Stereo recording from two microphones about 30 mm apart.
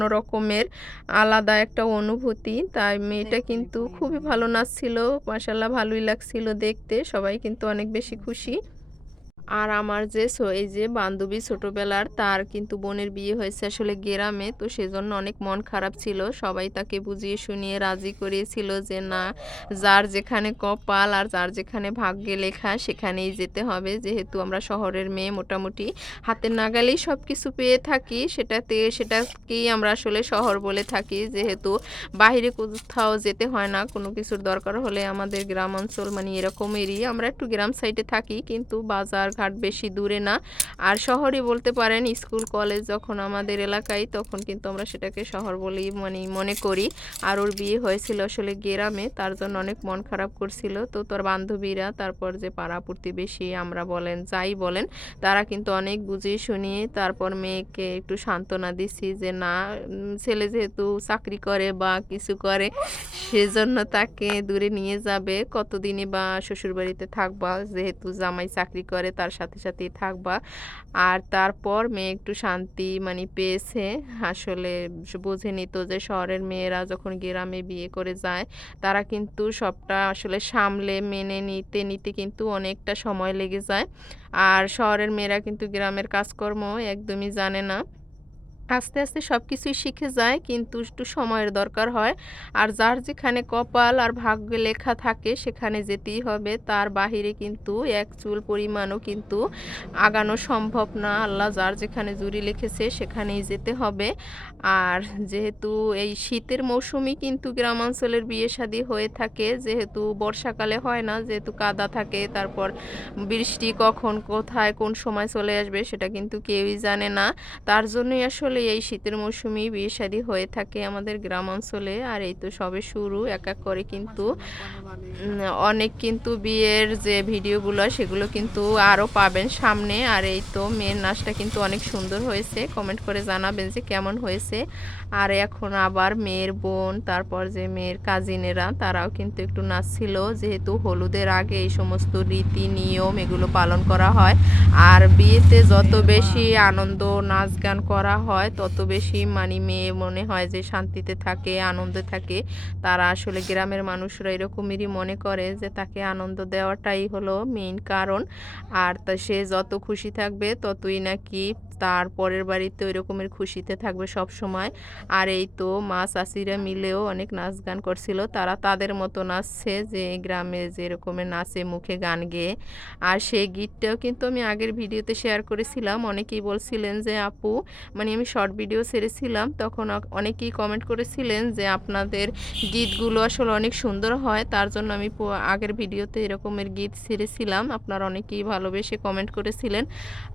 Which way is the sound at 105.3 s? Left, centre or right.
Right.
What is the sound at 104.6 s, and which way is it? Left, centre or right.
Speech, right.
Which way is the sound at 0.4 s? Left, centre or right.
Right.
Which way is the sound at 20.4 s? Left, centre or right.
Centre.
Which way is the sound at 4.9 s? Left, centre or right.
Right.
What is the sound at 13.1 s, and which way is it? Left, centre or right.
Speech, centre.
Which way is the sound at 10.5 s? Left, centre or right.
Left.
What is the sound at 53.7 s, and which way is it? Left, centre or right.
A woman's voice, right.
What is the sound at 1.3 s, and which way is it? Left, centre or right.
A woman's voice, right.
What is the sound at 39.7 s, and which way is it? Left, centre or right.
A woman's voice, right.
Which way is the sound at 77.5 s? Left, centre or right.
Right.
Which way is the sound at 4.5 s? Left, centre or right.
Right.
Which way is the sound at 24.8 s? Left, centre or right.
Centre.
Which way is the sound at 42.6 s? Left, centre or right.
Right.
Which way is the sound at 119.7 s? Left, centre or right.
Right.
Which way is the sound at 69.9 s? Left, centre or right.
Right.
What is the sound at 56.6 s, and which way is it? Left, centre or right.
Speech, right.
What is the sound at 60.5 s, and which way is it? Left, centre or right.
Speech, right.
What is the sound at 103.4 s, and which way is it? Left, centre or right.
A woman's voice, right.